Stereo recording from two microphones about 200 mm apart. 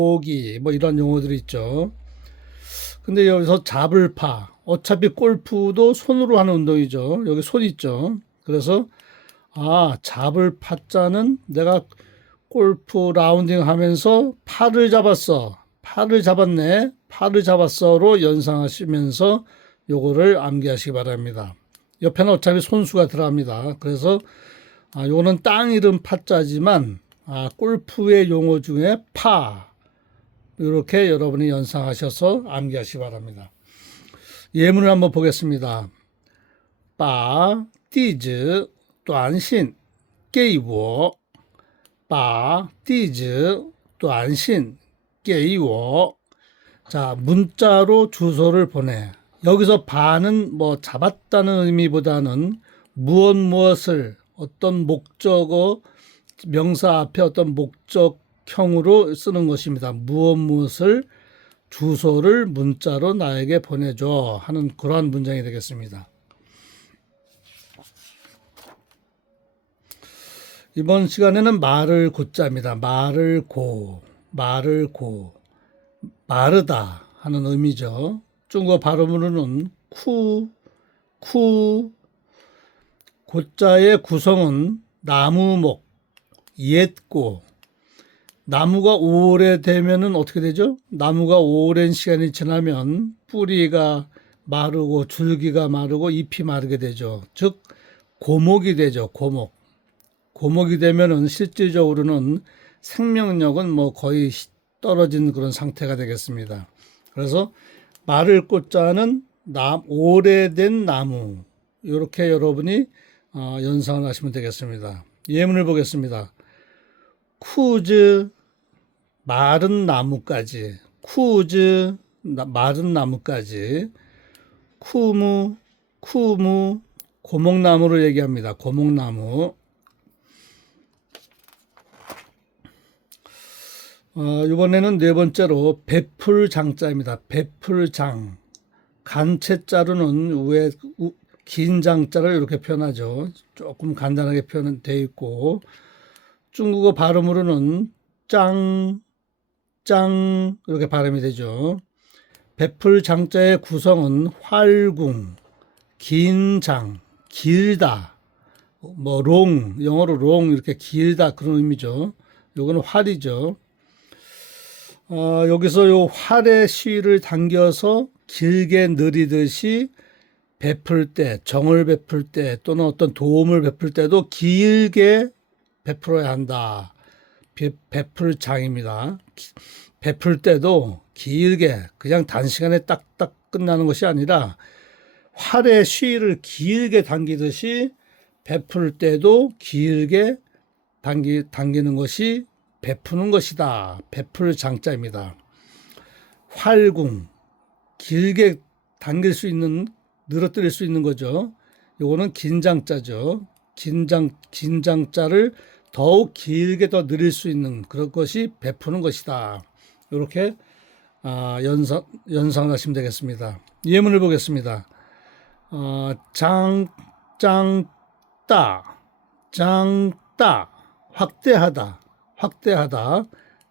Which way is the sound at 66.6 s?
45° right (ahead or behind).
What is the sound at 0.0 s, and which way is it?
Speech, 55° right (ahead or behind).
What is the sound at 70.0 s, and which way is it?
Speech, 50° right (ahead or behind).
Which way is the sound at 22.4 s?
50° right (ahead or behind).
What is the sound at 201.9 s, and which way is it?
Speech, 50° right (ahead or behind).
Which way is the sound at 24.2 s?
50° right (ahead or behind).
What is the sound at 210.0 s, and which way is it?
Speech, 45° right (ahead or behind).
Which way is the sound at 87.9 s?
55° right (ahead or behind).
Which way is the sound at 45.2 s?
50° right (ahead or behind).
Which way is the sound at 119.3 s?
50° right (ahead or behind).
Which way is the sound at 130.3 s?
45° right (ahead or behind).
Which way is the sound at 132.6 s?
50° right (ahead or behind).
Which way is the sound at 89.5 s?
55° right (ahead or behind).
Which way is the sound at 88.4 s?
55° right (ahead or behind).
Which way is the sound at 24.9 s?
50° right (ahead or behind).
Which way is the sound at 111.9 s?
50° right (ahead or behind).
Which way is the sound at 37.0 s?
50° right (ahead or behind).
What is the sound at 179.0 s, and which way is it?
Speech, 50° right (ahead or behind).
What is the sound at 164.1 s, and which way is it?
A man's voice, 45° right (ahead or behind).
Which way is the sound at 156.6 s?
55° right (ahead or behind).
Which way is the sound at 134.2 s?
60° right (ahead or behind).